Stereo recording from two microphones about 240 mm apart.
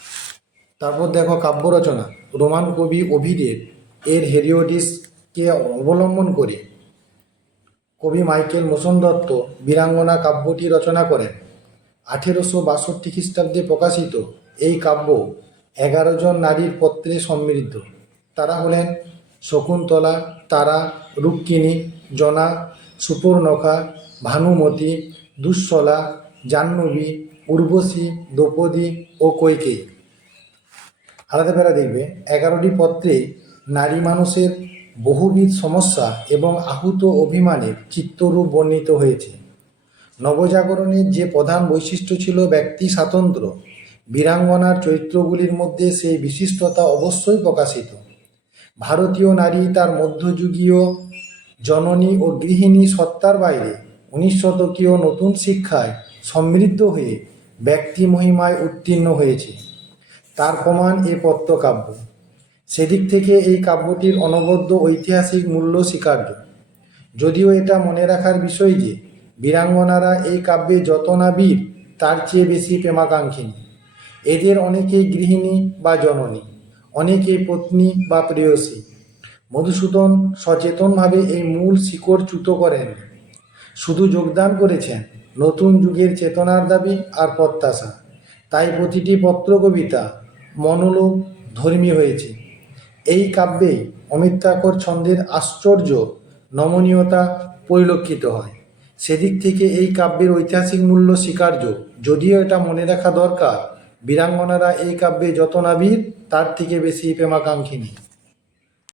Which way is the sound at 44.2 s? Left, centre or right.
Centre.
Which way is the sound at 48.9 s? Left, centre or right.
Centre.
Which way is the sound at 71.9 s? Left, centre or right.
Centre.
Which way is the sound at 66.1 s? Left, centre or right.
Centre.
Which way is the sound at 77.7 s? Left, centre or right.
Right.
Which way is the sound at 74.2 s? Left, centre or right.
Centre.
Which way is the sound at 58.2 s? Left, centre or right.
Centre.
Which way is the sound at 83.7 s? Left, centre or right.
Right.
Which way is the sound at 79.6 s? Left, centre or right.
Centre.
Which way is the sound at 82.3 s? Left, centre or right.
Right.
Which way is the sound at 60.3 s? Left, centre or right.
Right.